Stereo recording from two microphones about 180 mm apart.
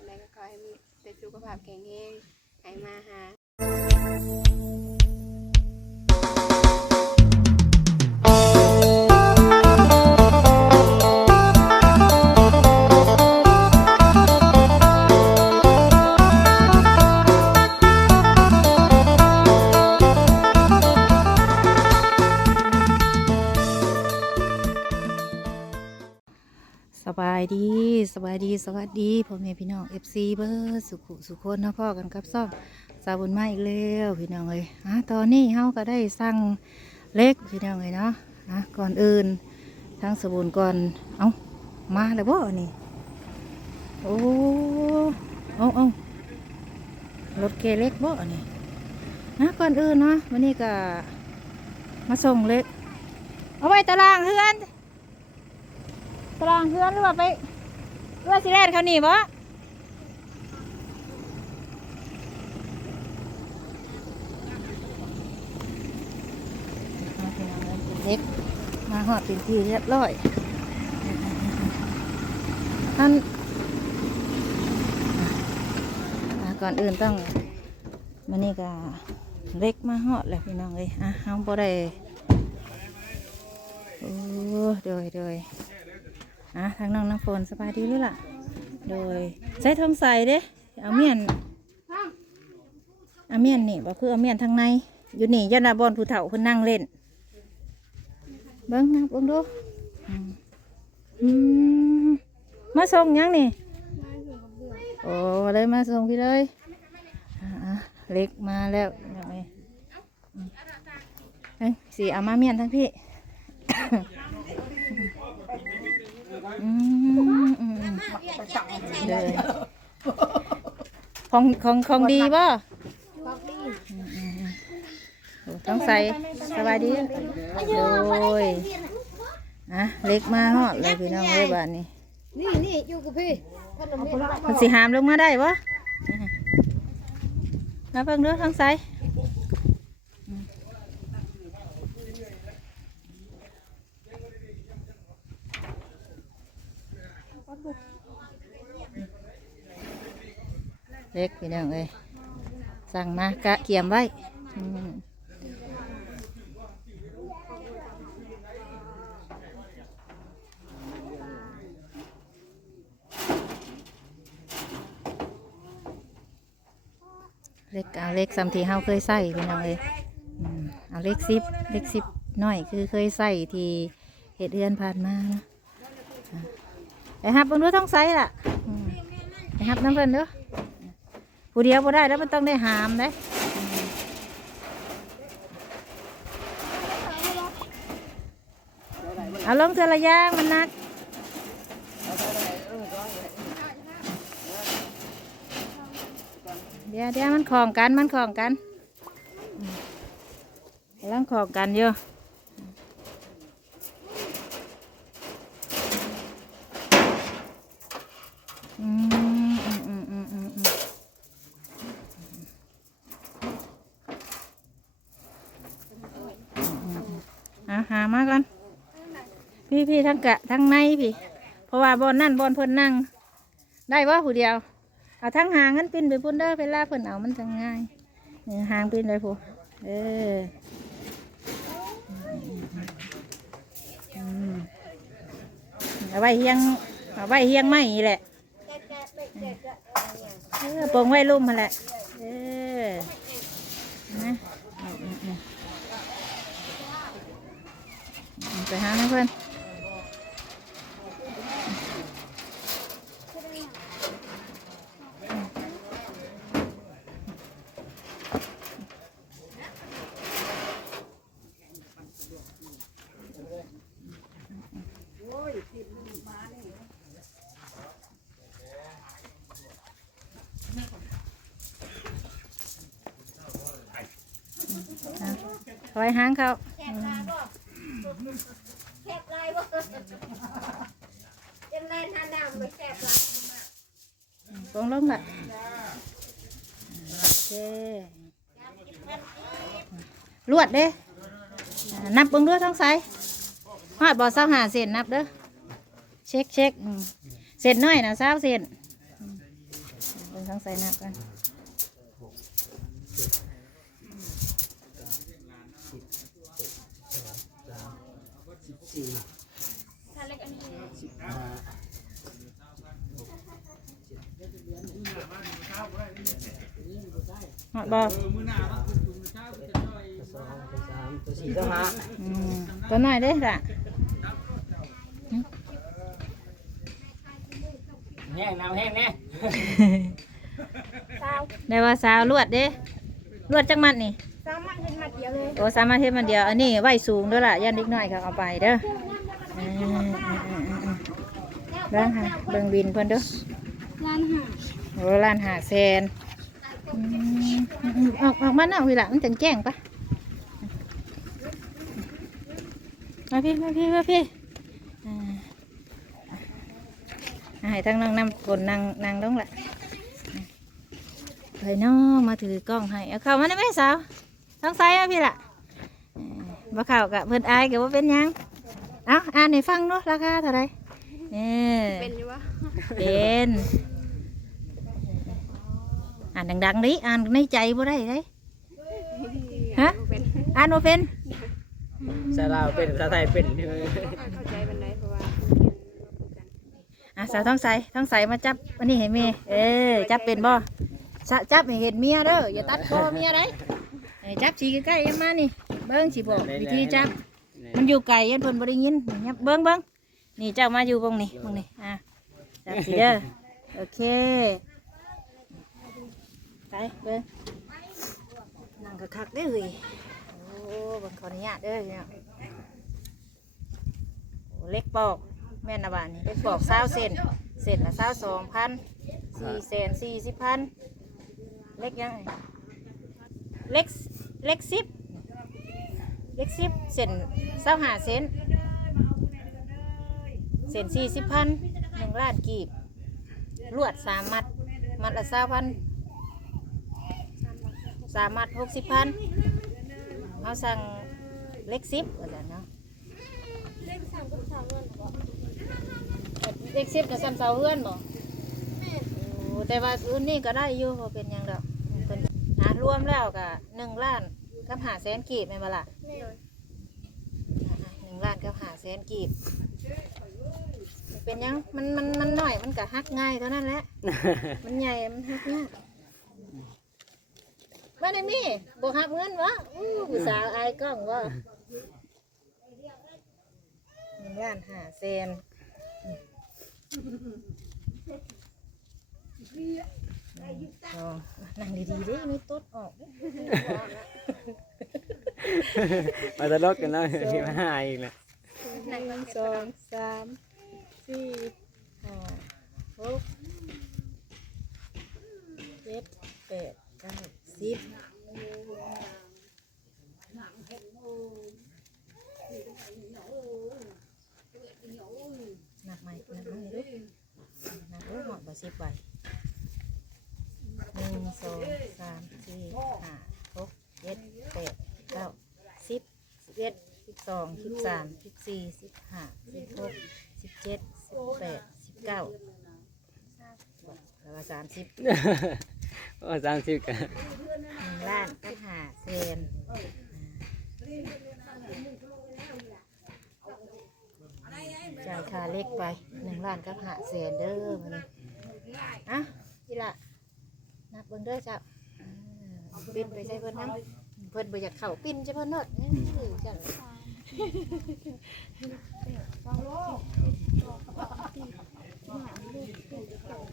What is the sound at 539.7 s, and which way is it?
Speech, 20° right (ahead or behind).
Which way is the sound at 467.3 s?
20° right (ahead or behind).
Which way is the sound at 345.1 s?
Centre (ahead or behind).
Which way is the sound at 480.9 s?
20° right (ahead or behind).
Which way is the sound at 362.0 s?
5° left (ahead or behind).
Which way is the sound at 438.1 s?
25° right (ahead or behind).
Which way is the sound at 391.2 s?
15° right (ahead or behind).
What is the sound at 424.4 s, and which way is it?
Speech, 25° right (ahead or behind).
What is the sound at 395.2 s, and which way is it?
Speech, 70° right (ahead or behind).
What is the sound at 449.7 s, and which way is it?
Speech, 30° right (ahead or behind).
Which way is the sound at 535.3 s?
20° right (ahead or behind).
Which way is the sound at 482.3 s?
20° right (ahead or behind).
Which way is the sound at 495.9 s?
20° right (ahead or behind).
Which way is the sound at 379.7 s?
5° right (ahead or behind).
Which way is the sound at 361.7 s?
10° right (ahead or behind).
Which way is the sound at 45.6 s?
25° right (ahead or behind).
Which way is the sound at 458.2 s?
25° right (ahead or behind).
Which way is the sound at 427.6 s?
25° right (ahead or behind).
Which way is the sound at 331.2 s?
5° right (ahead or behind).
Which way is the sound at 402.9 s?
10° right (ahead or behind).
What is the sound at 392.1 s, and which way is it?
Speech, 15° right (ahead or behind).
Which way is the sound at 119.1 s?
25° left (ahead or behind).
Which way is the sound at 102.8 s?
10° left (ahead or behind).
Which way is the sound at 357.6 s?
5° right (ahead or behind).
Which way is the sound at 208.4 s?
5° left (ahead or behind).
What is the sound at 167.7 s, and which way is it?
Speech, centre (ahead or behind).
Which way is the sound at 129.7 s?
10° right (ahead or behind).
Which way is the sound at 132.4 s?
70° left (ahead or behind).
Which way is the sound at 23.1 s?
Centre (ahead or behind).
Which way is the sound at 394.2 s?
40° right (ahead or behind).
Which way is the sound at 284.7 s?
5° right (ahead or behind).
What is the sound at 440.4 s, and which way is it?
Speech, 25° right (ahead or behind).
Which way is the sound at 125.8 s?
5° right (ahead or behind).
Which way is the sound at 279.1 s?
30° right (ahead or behind).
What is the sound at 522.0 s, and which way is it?
Speech, 25° right (ahead or behind).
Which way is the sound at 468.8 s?
25° right (ahead or behind).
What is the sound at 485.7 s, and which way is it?
Speech, 10° left (ahead or behind).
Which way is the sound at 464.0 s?
10° left (ahead or behind).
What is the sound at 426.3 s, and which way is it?
Speech, 25° right (ahead or behind).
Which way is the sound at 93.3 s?
25° right (ahead or behind).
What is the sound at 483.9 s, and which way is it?
Speech, 25° right (ahead or behind).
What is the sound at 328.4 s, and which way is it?
A man's voice, 30° right (ahead or behind).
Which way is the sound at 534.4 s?
55° right (ahead or behind).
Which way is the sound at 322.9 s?
10° left (ahead or behind).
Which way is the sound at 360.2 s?
60° left (ahead or behind).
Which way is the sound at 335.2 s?
20° left (ahead or behind).